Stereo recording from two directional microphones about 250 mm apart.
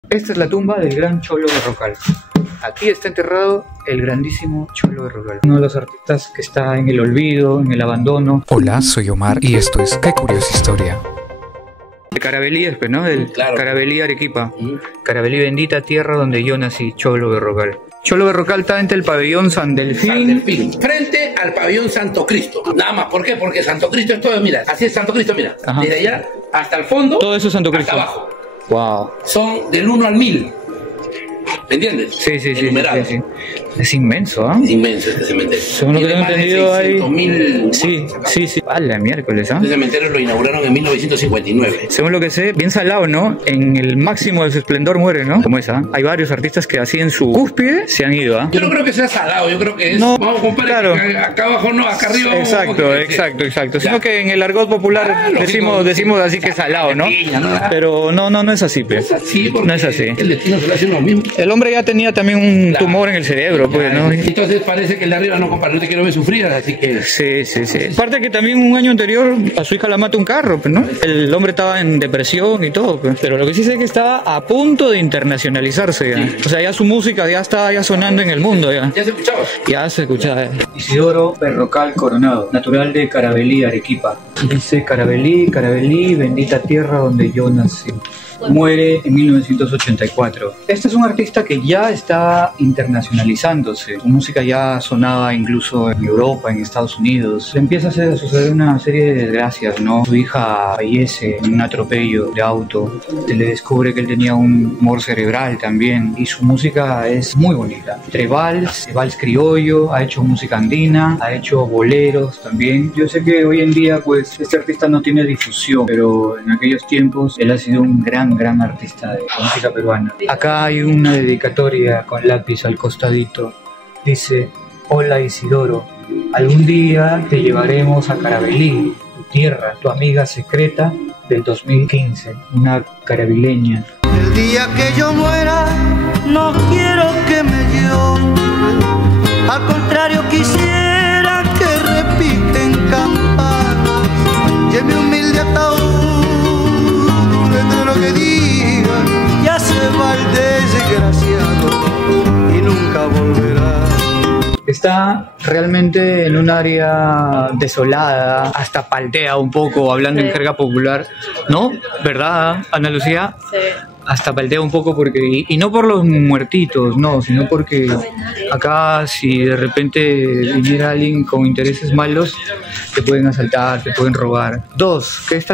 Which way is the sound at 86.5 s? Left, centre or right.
Centre.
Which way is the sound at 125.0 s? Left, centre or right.
Centre.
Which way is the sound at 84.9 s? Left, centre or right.
Centre.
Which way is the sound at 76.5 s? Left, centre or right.
Right.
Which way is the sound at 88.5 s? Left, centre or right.
Centre.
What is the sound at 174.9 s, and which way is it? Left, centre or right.
Speech, centre.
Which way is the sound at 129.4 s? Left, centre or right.
Centre.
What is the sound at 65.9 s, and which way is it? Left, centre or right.
A man's voice, left.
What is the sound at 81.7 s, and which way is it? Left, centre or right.
Speech, centre.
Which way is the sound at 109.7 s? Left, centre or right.
Centre.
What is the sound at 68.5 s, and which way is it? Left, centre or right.
Speech, centre.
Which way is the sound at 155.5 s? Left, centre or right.
Centre.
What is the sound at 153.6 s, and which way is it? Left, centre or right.
Music, centre.